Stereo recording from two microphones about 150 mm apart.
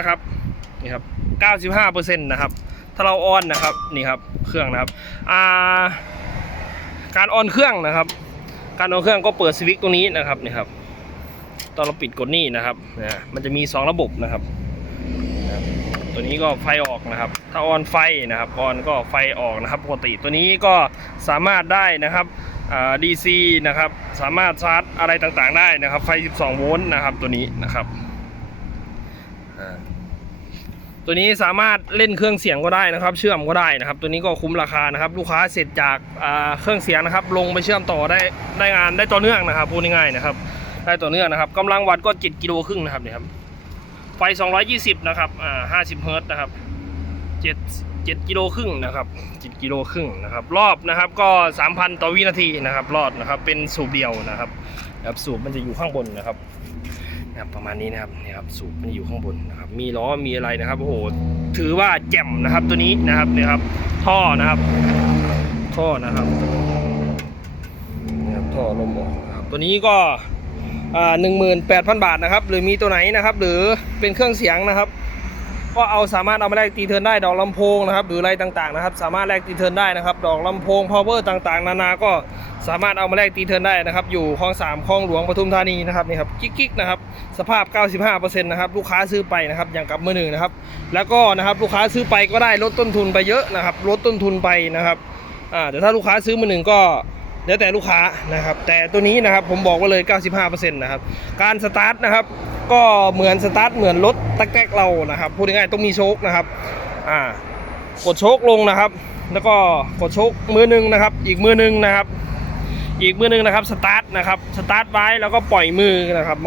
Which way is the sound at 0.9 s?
5° left (ahead or behind).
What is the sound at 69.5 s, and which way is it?
Speech, 30° left (ahead or behind).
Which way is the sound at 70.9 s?
40° left (ahead or behind).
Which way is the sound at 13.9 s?
40° left (ahead or behind).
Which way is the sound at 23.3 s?
15° left (ahead or behind).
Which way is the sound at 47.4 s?
Centre (ahead or behind).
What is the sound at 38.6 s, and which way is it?
Speech, 10° left (ahead or behind).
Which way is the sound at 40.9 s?
15° left (ahead or behind).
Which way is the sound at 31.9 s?
35° left (ahead or behind).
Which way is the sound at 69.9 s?
50° left (ahead or behind).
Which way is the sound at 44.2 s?
Centre (ahead or behind).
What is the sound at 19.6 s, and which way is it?
Speech, 20° left (ahead or behind).